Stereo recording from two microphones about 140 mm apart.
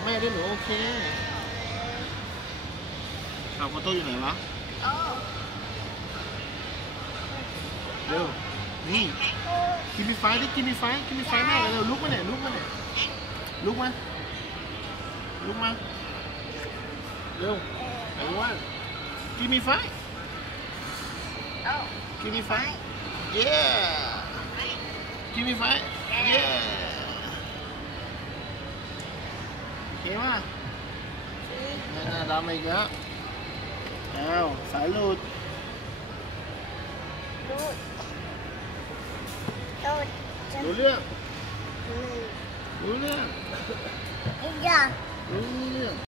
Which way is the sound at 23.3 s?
25° left (ahead or behind).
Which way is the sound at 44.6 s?
20° left (ahead or behind).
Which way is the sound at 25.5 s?
10° left (ahead or behind).